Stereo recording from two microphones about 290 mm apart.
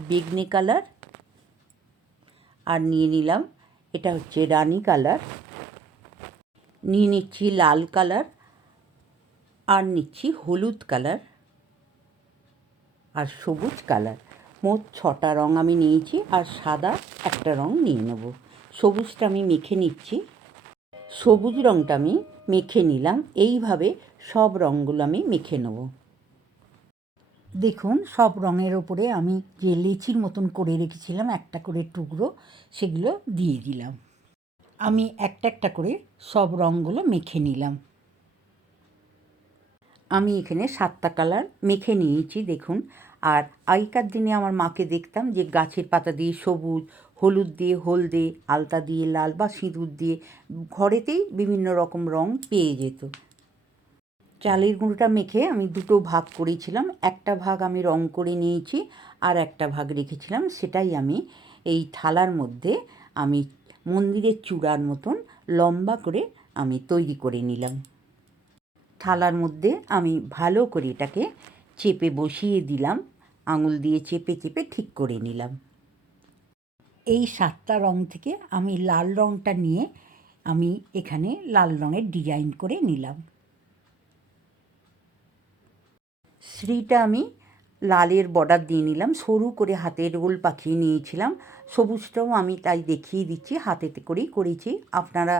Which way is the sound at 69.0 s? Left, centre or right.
Centre.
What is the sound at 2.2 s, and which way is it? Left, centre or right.
A woman's voice, centre.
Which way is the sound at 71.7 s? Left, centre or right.
Centre.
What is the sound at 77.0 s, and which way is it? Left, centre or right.
A woman's voice, right.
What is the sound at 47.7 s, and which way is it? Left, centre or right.
A woman's voice, centre.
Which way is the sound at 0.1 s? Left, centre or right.
Centre.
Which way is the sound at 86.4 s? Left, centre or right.
Centre.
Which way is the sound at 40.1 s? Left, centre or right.
Centre.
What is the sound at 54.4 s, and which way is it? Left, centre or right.
A woman's voice, centre.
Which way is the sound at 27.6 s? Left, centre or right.
Centre.